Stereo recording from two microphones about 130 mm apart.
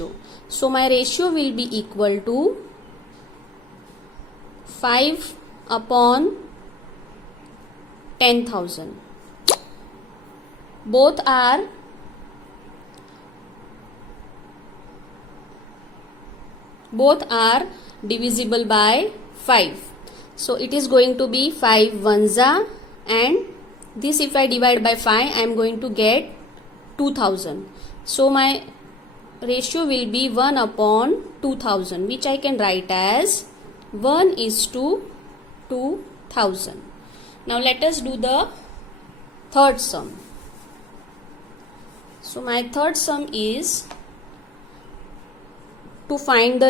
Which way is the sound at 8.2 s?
35° left (ahead or behind).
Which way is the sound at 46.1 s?
30° left (ahead or behind).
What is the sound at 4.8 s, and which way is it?
A woman's voice, 35° left (ahead or behind).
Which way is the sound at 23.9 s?
35° left (ahead or behind).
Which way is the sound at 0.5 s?
35° left (ahead or behind).